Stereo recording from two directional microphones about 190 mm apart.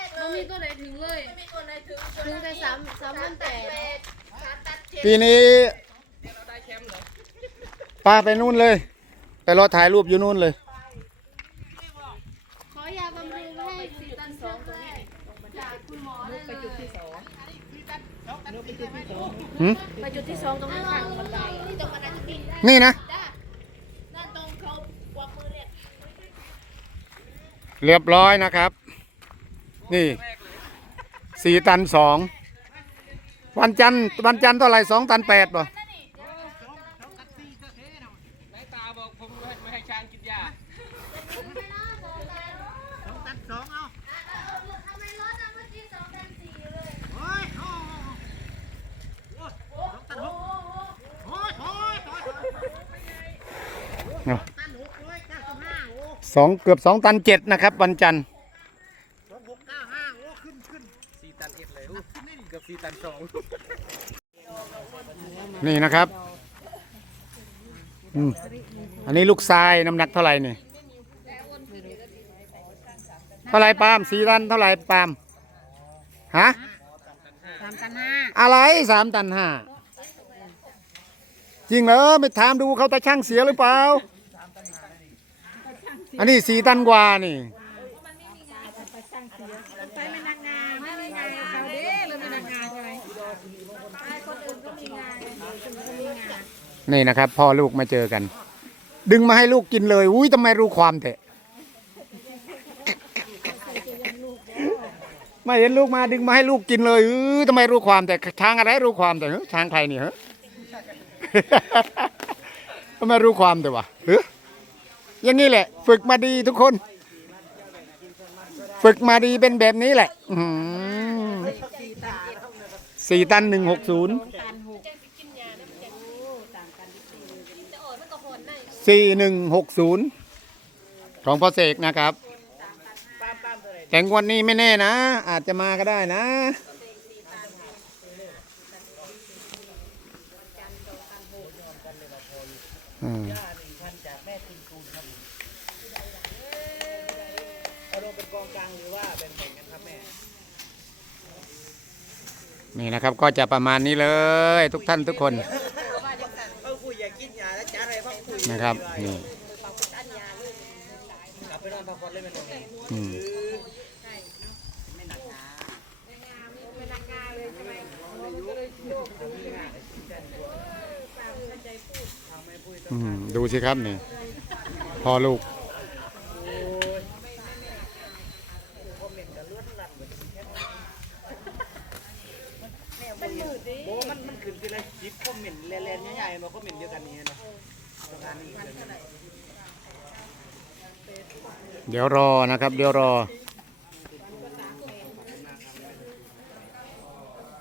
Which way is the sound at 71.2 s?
55° left (ahead or behind).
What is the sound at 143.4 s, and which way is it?
Frying, 45° left (ahead or behind).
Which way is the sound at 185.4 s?
40° left (ahead or behind).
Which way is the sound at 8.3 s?
Centre (ahead or behind).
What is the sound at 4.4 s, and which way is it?
Speech, 55° left (ahead or behind).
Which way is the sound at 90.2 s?
35° left (ahead or behind).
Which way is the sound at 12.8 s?
60° right (ahead or behind).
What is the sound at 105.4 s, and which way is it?
Speech, 10° right (ahead or behind).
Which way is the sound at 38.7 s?
25° left (ahead or behind).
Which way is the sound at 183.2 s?
40° left (ahead or behind).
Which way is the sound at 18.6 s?
15° right (ahead or behind).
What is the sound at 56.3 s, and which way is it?
Speech, 10° left (ahead or behind).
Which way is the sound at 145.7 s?
50° left (ahead or behind).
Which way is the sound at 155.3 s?
55° left (ahead or behind).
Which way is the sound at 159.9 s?
55° left (ahead or behind).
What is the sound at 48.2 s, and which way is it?
Vehicle, 65° right (ahead or behind).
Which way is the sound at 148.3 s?
40° left (ahead or behind).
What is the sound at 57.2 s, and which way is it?
Speech, centre (ahead or behind).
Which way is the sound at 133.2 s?
45° left (ahead or behind).